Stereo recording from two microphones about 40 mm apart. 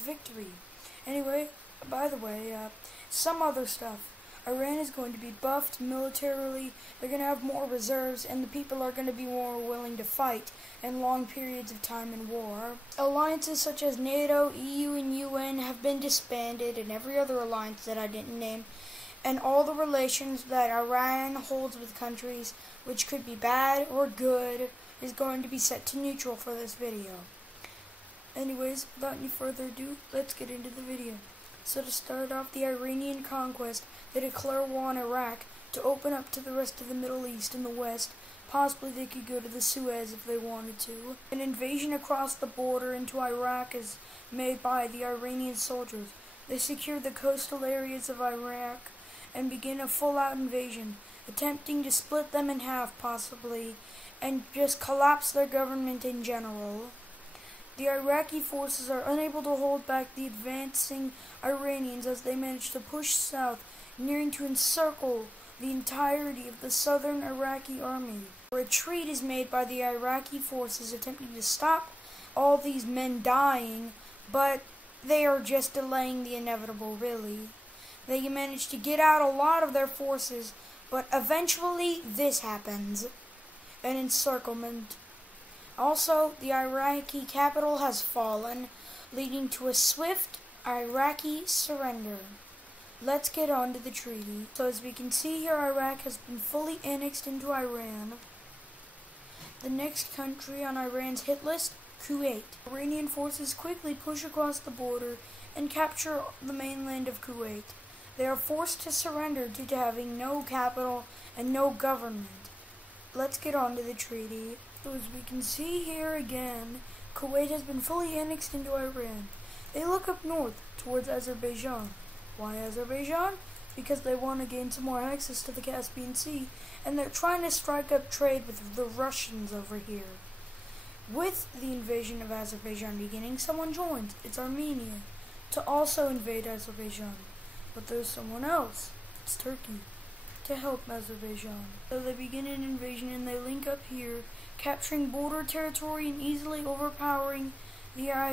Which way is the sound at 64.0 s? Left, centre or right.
Centre.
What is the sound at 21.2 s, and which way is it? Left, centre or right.
Speech, centre.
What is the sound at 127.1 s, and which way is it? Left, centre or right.
Speech, centre.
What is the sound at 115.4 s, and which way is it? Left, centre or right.
A woman's voice, centre.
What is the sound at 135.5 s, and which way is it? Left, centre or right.
Speech, centre.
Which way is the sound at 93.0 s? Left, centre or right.
Centre.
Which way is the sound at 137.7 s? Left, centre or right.
Centre.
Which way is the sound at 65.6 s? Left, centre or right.
Centre.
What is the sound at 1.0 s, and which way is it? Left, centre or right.
A woman's voice, centre.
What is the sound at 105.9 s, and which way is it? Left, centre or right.
A woman's voice, centre.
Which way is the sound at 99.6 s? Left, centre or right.
Centre.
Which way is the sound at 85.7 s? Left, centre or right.
Centre.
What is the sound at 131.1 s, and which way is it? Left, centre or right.
Speech, centre.